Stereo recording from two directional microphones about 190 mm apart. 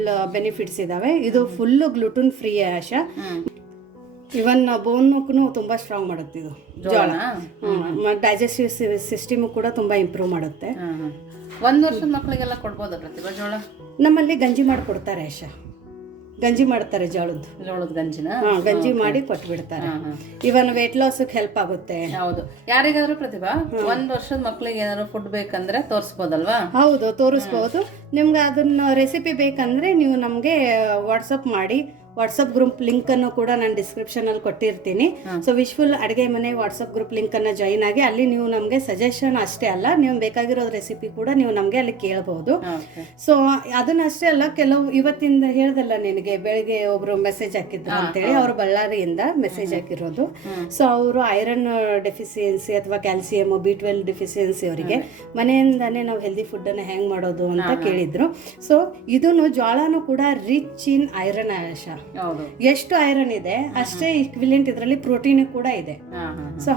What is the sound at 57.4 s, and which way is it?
A woman's voice, 45° right (ahead or behind).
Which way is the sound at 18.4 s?
40° right (ahead or behind).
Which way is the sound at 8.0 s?
40° right (ahead or behind).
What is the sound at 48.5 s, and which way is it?
A woman's voice, 50° right (ahead or behind).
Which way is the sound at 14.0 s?
45° right (ahead or behind).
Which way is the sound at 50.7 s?
40° right (ahead or behind).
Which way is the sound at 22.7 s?
10° right (ahead or behind).